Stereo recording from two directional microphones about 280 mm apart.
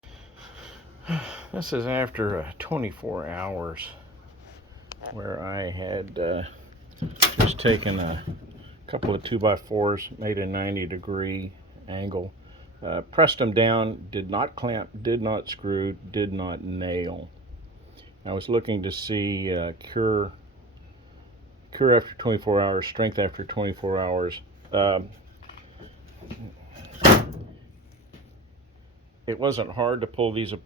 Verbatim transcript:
This is after uh, twenty-four hours where I had uh, just taken a couple of two by fours, made a ninety degree angle, uh, pressed them down, did not clamp, did not screw, did not nail. I was looking to see uh, cure, cure after twenty-four hours, strength after twenty-four hours. Um, it wasn't hard to pull these apart.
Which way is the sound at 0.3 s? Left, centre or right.
Centre.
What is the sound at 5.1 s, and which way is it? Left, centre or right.
Speech, centre.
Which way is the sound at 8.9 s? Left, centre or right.
Centre.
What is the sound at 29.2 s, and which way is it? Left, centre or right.
Speech, centre.